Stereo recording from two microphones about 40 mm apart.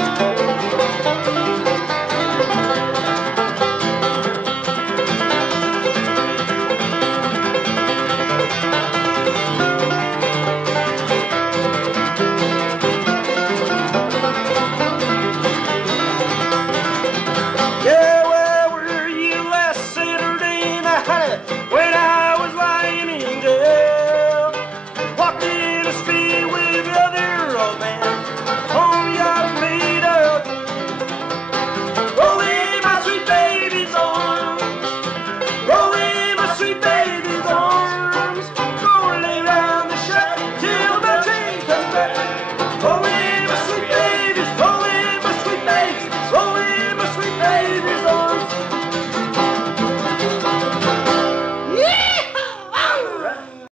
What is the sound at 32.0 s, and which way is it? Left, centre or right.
Music, left.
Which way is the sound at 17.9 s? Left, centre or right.
Left.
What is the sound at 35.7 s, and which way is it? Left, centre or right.
Music, left.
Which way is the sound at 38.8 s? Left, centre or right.
Left.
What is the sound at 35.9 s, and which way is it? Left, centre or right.
Music, left.